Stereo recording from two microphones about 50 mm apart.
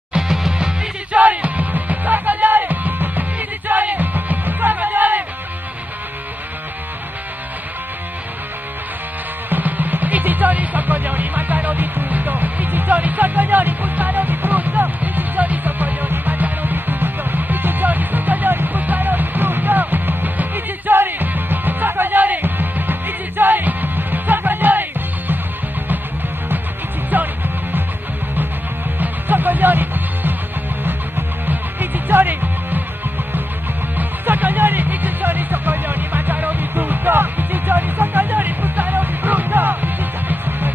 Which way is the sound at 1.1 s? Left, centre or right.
Right.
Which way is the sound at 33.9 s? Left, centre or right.
Right.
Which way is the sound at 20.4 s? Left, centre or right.
Right.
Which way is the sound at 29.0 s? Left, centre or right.
Right.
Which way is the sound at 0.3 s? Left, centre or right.
Centre.